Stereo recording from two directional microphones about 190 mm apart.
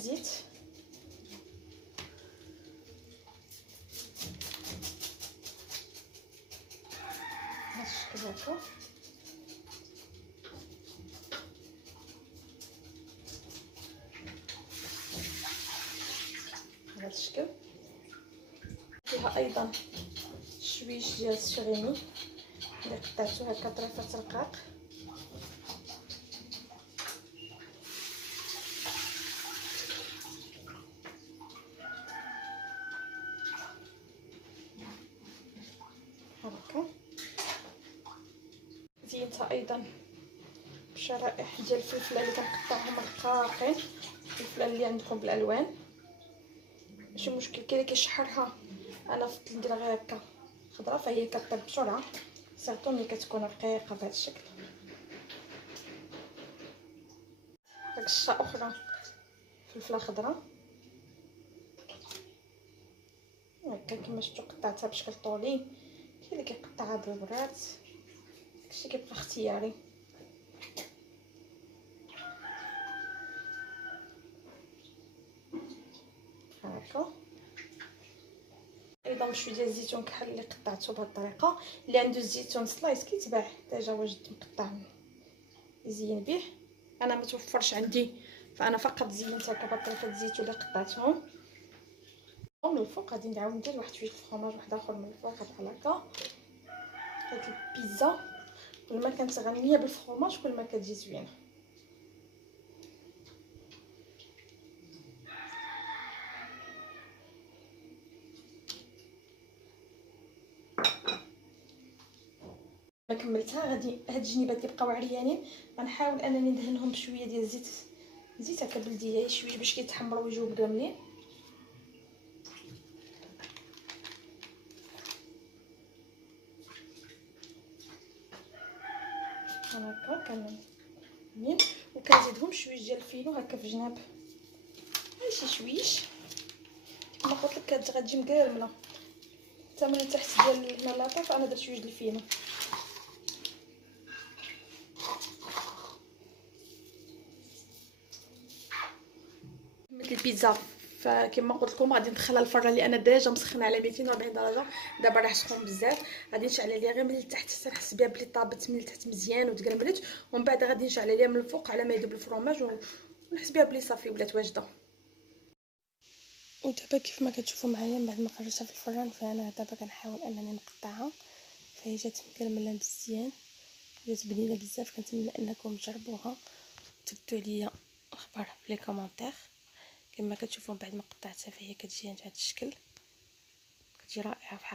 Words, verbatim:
زيت. بهذا الشكل هكا. بهذا الشكل. فيها ايضا شويش ديال الشغيمي اللي قطعته هكا طريفات رقاق. هكا زينتها ايضا بشرائح ديال الفلفله اللي كنقطعهم رقاقين، الفلفله اللي عندكم بالالوان ماشي مشكل. كاين اللي كيشحرها، انا فضلت ندير غير هكا خضره فهي كطيب بسرعه، سيرتو ملي كتكون رقيقه بهذا الشكل. رشه اخرى فلفله خضراء هكا كما شفتوا قطعتها بشكل طولي. كاين اللي كيقطعها بالبرات، داكشي كيبقى اختياري. هكا ايضا بشويه ديال الزيتون كحل اللي قطعته بهذه الطريقه. اللي عنده الزيتون سلايس كيتباع ديجا واجد مقطع يزين به. انا ما توفرش عندي فانا فقط زينت هكا بهذه الطريقه الزيتون اللي قطعتهم. ومن الفوق غادي نعاود ندير واحد شويه الفرماج واحد اخر من الفوق بحال هكا. هاد البيتزا كل ما كانت غنيه بالفرماج كل ما كتجي زوينه. ما كملتها غادي هاد الجنيبات اللي بقاو عريانين غنحاول انني ندهنهم بشويه ديال الزيت زيت هكا بلديه شويه باش كيتحمروا ويجيو كاملين. هكا كاملين وكنزيدهم شويه ديال الفينو هكا في جناب شي شويش كما قلت لك غتجي مقرمله حتى من تحت ديال اللاطه. فانا درت شويه ديال الفينو البيتزا. فكما قلت لكم غادي ندخلها الفران لان ديجا مسخنه على مئتين وأربعين درجه. دابا راه سخون بزاف، غادي نشعل عليها غير من التحت حتى نحس بها بلي طابت من التحت مزيان وتقرملت، ومن بعد غادي نشعل عليها من الفوق على ما يذوب الفرماج ونحس بها بلي صافي ولات واجده. ودابا كيف ما كتشوفوا معايا من بعد ما خرجتها في الفران فانا دابا كنحاول انني نقطعها. فهي جات مكرمله مزيان، جات بنينه بزاف. كنتمنى انكم تجربوها وتكتبوا لي اخبار في لي كومونتير. كما كتشوفوا بعد ما قطعتها فهي كتجي عند هذا الشكل، كتجي رائعه.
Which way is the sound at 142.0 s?
45° right (ahead or behind).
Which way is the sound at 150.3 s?
50° right (ahead or behind).